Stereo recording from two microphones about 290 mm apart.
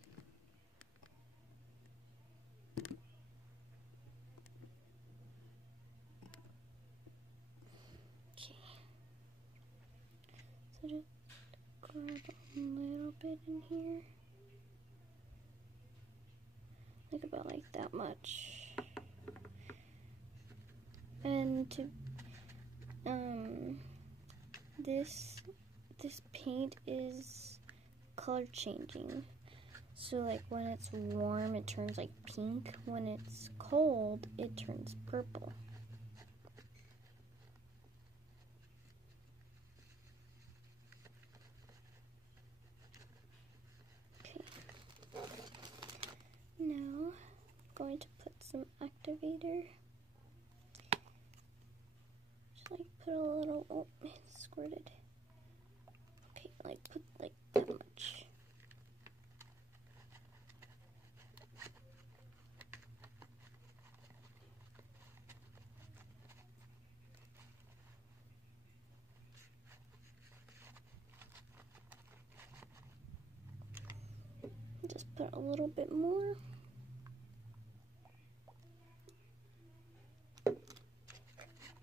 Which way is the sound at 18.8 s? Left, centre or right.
Centre.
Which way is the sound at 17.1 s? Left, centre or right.
Right.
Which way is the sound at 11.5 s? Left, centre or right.
Right.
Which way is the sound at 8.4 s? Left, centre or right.
Centre.